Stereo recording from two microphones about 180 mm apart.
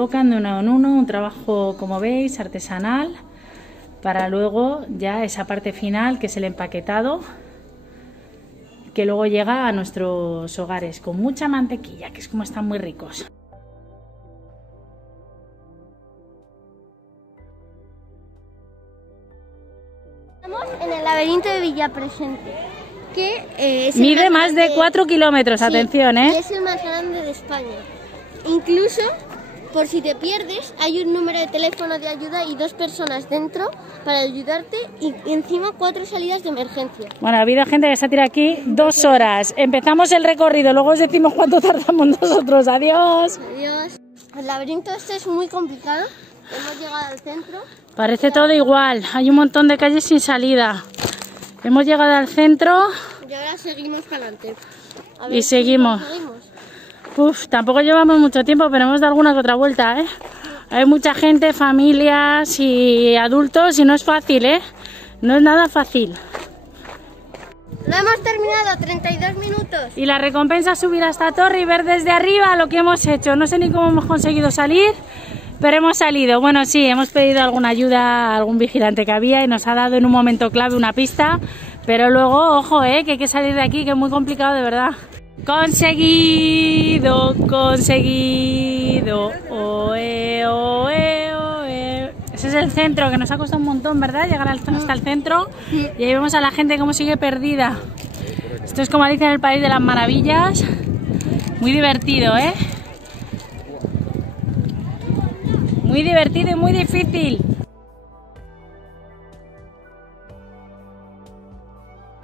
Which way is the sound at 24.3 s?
Centre (ahead or behind).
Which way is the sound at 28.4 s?
45° right (ahead or behind).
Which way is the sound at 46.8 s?
20° right (ahead or behind).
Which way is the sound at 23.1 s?
60° right (ahead or behind).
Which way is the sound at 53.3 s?
45° right (ahead or behind).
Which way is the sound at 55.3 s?
5° left (ahead or behind).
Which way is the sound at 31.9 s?
20° right (ahead or behind).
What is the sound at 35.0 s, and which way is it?
A woman's voice, 35° right (ahead or behind).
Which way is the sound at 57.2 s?
5° left (ahead or behind).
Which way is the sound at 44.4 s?
10° right (ahead or behind).